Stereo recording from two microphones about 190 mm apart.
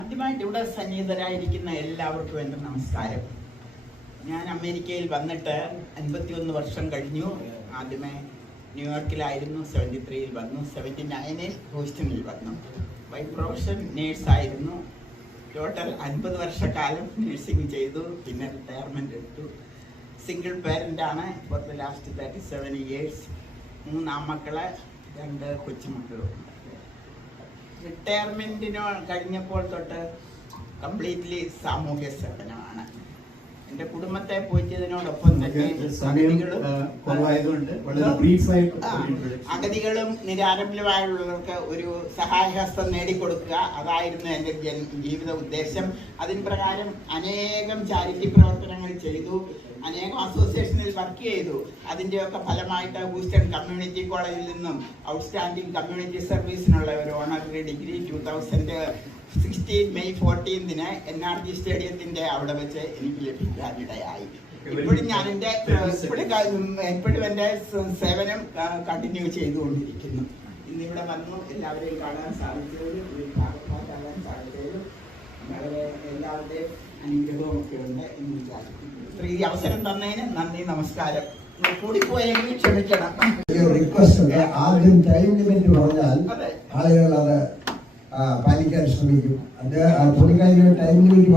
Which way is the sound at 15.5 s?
5° right (ahead or behind).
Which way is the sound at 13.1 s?
Centre (ahead or behind).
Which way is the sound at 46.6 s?
25° left (ahead or behind).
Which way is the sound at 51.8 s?
5° right (ahead or behind).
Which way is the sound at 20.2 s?
Centre (ahead or behind).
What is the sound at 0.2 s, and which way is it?
A man's voice, 5° right (ahead or behind).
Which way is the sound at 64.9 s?
Centre (ahead or behind).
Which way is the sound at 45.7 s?
Centre (ahead or behind).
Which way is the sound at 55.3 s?
10° right (ahead or behind).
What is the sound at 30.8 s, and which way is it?
A man's voice, centre (ahead or behind).